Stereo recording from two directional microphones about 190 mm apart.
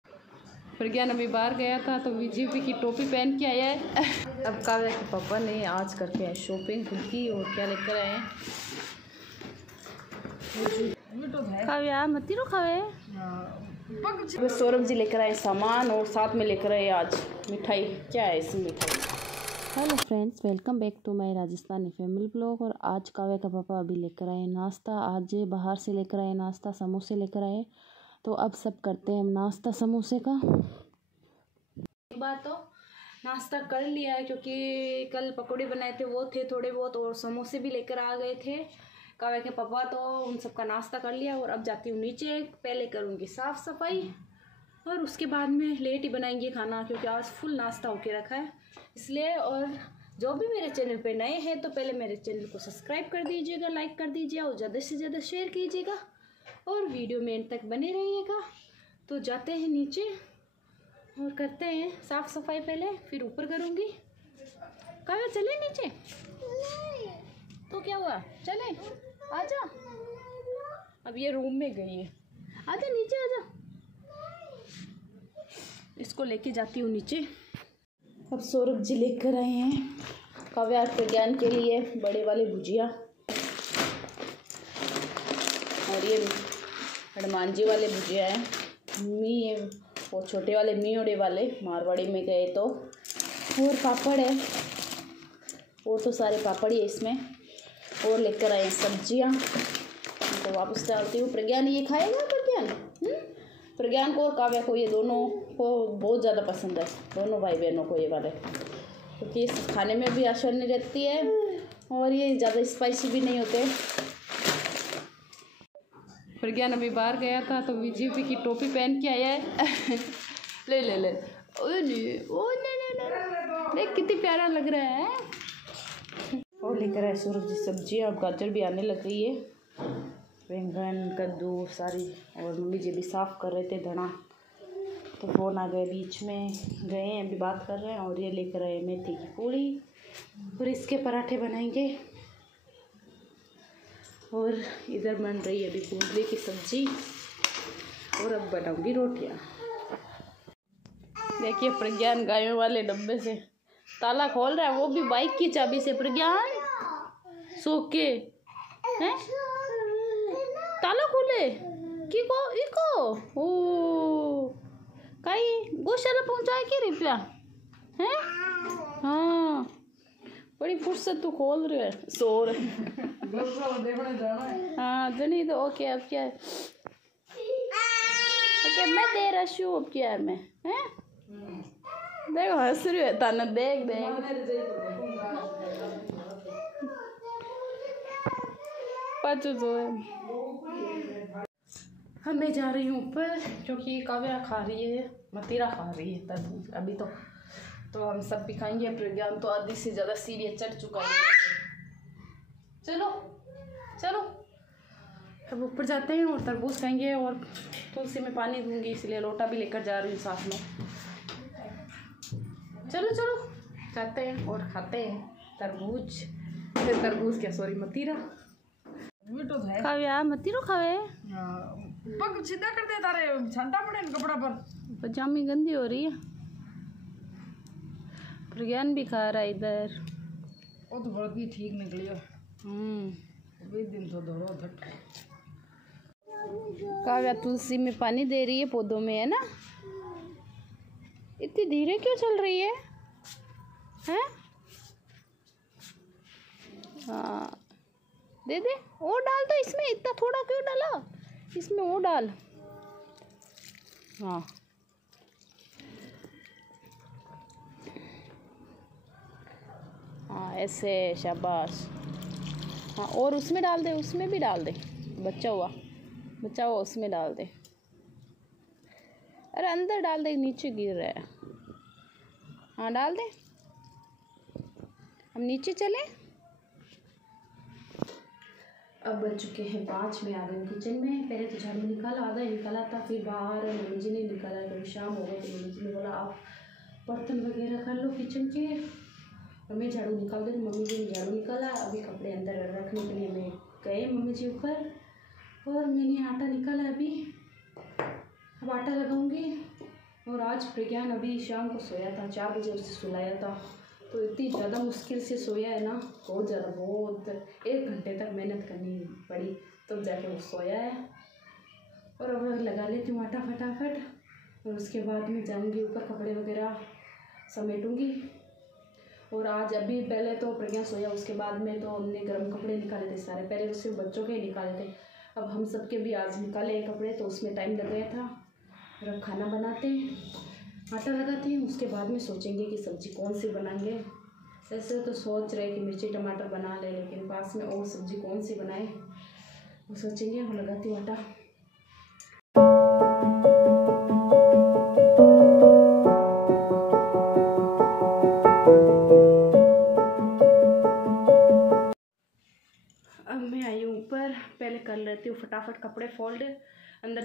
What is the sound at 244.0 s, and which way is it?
Speech, 10° right (ahead or behind).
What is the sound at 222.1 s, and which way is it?
A woman's voice, 90° left.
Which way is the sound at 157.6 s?
5° left (ahead or behind).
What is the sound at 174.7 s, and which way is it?
A child's voice, 10° left (ahead or behind).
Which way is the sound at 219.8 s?
5° left (ahead or behind).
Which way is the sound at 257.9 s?
15° left (ahead or behind).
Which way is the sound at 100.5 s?
30° left (ahead or behind).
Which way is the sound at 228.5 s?
15° left (ahead or behind).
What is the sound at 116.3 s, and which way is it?
Speech, 25° left (ahead or behind).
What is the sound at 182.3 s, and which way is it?
A child's voice, 10° left (ahead or behind).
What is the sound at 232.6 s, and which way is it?
Speech, 15° left (ahead or behind).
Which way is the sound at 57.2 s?
25° left (ahead or behind).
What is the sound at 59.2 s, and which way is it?
A woman's voice, 25° left (ahead or behind).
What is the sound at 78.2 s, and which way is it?
A woman's voice, 15° left (ahead or behind).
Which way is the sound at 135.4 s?
Centre (ahead or behind).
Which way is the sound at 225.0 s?
15° left (ahead or behind).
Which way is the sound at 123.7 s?
40° left (ahead or behind).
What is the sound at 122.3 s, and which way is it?
A woman's voice, 45° left (ahead or behind).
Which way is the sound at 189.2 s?
5° left (ahead or behind).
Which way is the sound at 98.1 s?
25° left (ahead or behind).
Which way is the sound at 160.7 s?
Centre (ahead or behind).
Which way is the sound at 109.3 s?
30° left (ahead or behind).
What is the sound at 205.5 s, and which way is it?
A woman's voice, 15° left (ahead or behind).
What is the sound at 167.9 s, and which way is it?
Wail, 10° left (ahead or behind).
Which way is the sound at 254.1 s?
10° left (ahead or behind).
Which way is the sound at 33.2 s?
25° left (ahead or behind).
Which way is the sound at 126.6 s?
10° left (ahead or behind).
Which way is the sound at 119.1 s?
25° left (ahead or behind).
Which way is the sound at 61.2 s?
30° left (ahead or behind).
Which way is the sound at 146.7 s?
5° left (ahead or behind).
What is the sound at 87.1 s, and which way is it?
Speech, 30° left (ahead or behind).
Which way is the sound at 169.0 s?
10° left (ahead or behind).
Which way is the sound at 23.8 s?
25° right (ahead or behind).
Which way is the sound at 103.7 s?
25° left (ahead or behind).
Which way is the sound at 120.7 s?
30° left (ahead or behind).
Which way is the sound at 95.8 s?
25° left (ahead or behind).